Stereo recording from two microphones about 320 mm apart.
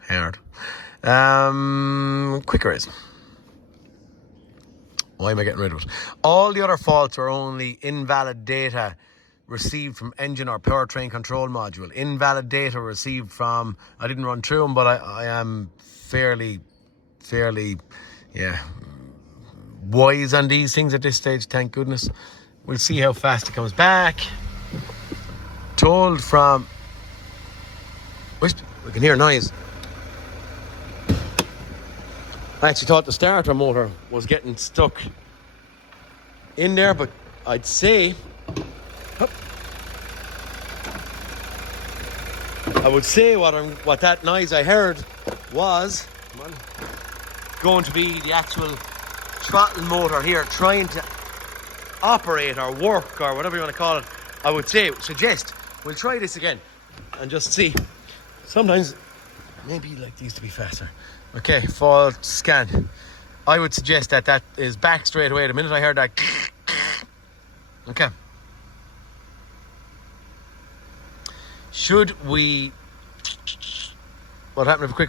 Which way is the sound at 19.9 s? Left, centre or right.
Centre.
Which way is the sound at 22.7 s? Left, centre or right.
Centre.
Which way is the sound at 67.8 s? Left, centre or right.
Centre.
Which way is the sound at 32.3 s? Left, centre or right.
Centre.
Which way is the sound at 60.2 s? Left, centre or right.
Left.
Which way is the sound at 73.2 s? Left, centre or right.
Centre.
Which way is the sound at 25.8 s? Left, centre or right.
Centre.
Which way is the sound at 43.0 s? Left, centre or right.
Left.